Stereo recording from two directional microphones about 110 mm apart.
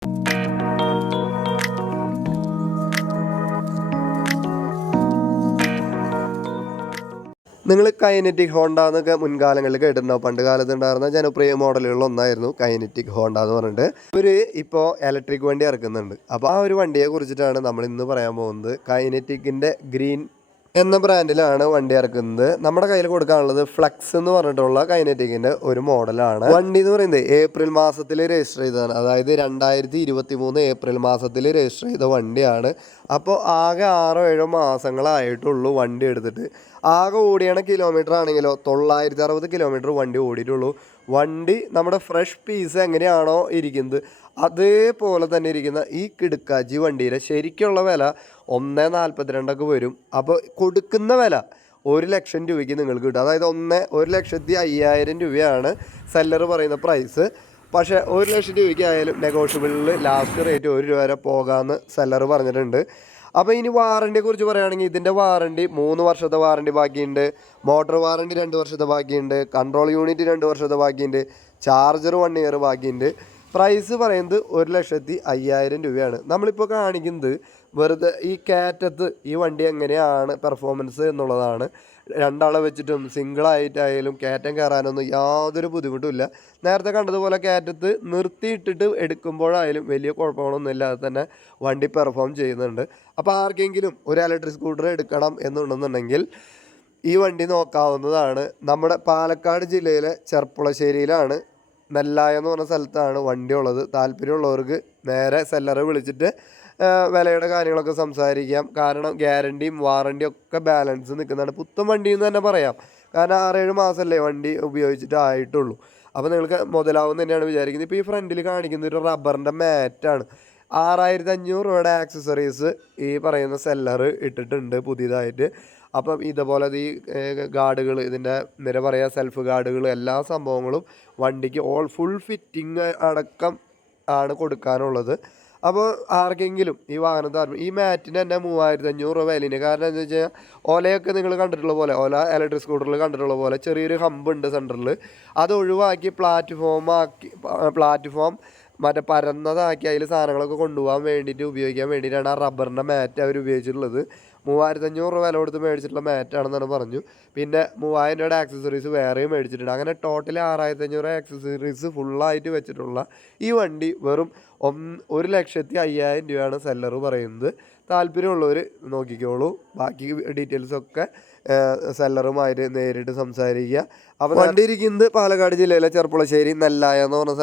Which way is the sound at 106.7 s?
20° left (ahead or behind).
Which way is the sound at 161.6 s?
35° left (ahead or behind).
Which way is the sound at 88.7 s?
10° left (ahead or behind).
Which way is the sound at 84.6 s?
35° left (ahead or behind).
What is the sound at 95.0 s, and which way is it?
A man's voice, 50° left (ahead or behind).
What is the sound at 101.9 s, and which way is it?
A man's voice, 15° left (ahead or behind).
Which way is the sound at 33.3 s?
10° left (ahead or behind).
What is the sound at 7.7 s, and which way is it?
A man's voice, 25° left (ahead or behind).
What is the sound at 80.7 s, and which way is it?
A man's voice, 15° left (ahead or behind).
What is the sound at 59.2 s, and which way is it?
A man's voice, 20° left (ahead or behind).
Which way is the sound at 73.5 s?
20° left (ahead or behind).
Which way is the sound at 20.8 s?
40° left (ahead or behind).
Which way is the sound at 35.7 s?
25° left (ahead or behind).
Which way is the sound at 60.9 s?
30° left (ahead or behind).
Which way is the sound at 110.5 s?
15° left (ahead or behind).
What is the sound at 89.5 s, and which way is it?
A man's voice, 15° left (ahead or behind).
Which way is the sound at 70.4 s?
20° left (ahead or behind).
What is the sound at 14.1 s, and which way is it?
A man's voice, 15° left (ahead or behind).